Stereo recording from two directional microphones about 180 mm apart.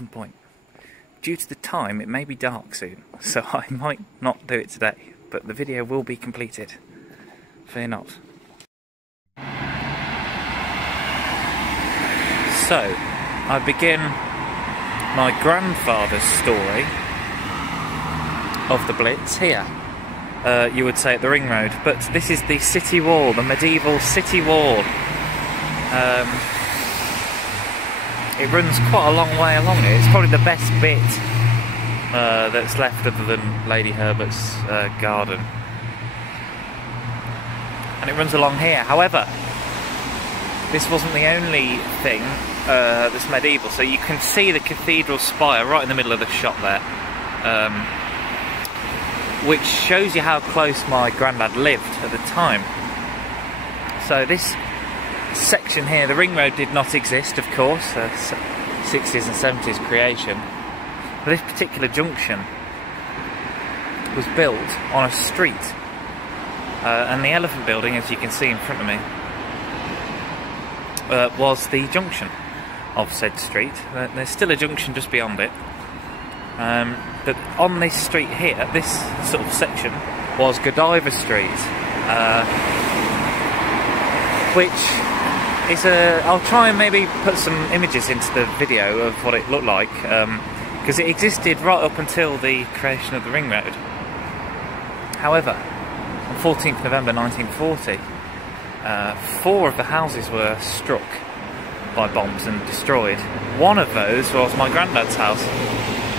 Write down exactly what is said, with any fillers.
point. Due to the time, it may be dark soon, so I might not do it today, but the video will be completed. Fear not. So, I begin my grandfather's story of the Blitz here. Uh, you would say at the Ring Road, but this is the city wall, the medieval city wall. Um, it runs quite a long way along it. It's probably the best bit uh, that's left other than Lady Herbert's uh, garden. And it runs along here. However, this wasn't the only thing uh, that's medieval. So you can see the cathedral spire right in the middle of the shot there. Um, which shows you how close my granddad lived at the time. So this section here, the Ring Road did not exist, of course, a sixties and seventies creation. But this particular junction was built on a street. Uh, and the Elephant Building, as you can see in front of me, uh, was the junction of said street. There's still a junction just beyond it. Um, but on this street here, this sort of section, was Godiva Street, uh, which is a... I'll try and maybe put some images into the video of what it looked like, because um, it existed right up until the creation of the Ring Road. However, on fourteenth November nineteen forty, uh, four of the houses were struck by bombs and destroyed. One of those was my granddad's house.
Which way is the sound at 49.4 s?
10° left (ahead or behind).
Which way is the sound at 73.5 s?
10° left (ahead or behind).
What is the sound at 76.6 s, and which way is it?
Speech, 5° left (ahead or behind).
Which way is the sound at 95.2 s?
20° left (ahead or behind).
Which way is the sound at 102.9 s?
15° left (ahead or behind).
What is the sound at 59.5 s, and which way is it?
Speech, 25° left (ahead or behind).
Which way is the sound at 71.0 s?
10° left (ahead or behind).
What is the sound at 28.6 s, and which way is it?
Speech, 20° left (ahead or behind).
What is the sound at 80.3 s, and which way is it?
Speech, 20° left (ahead or behind).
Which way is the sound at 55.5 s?
15° left (ahead or behind).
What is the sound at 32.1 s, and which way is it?
Speech, 15° left (ahead or behind).